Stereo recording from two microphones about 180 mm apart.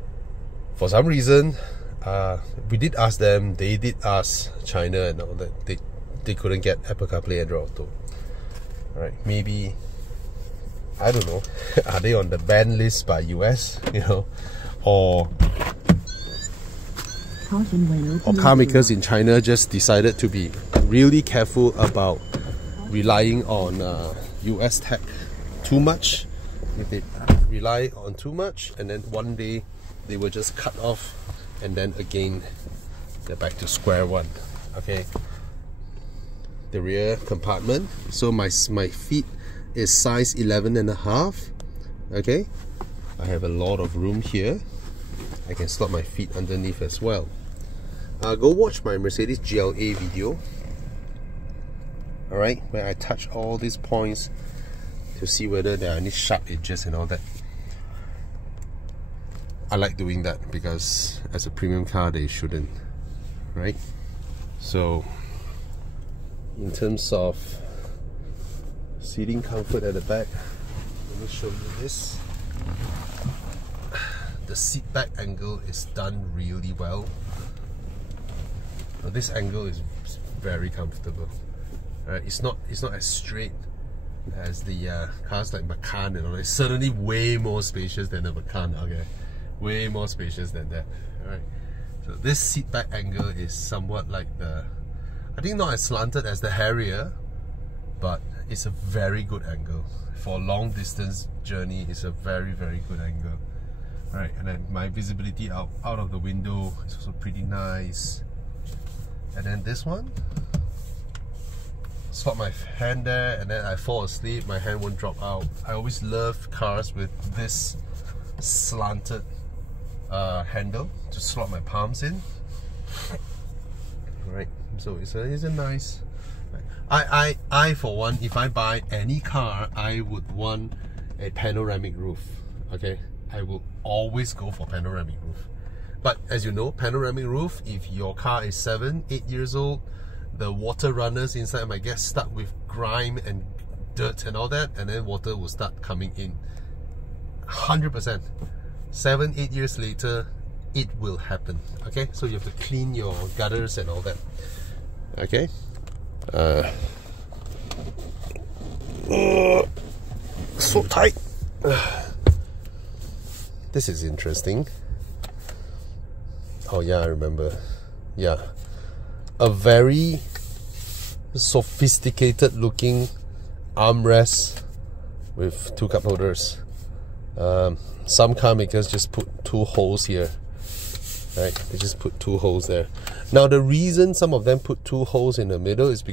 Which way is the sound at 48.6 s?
5° left (ahead or behind).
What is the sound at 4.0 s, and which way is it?
A man's voice, 5° right (ahead or behind).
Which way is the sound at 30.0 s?
45° right (ahead or behind).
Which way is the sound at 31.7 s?
45° right (ahead or behind).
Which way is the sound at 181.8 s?
40° right (ahead or behind).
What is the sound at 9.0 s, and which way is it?
Speech, 20° left (ahead or behind).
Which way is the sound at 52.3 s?
10° left (ahead or behind).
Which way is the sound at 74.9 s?
15° right (ahead or behind).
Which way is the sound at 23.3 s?
10° left (ahead or behind).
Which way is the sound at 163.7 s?
20° right (ahead or behind).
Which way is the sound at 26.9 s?
15° left (ahead or behind).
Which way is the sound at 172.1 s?
45° right (ahead or behind).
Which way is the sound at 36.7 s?
5° right (ahead or behind).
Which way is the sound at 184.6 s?
35° right (ahead or behind).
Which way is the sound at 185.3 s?
20° right (ahead or behind).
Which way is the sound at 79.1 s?
15° right (ahead or behind).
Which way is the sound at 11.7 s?
10° left (ahead or behind).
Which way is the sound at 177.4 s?
40° right (ahead or behind).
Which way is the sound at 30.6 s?
35° right (ahead or behind).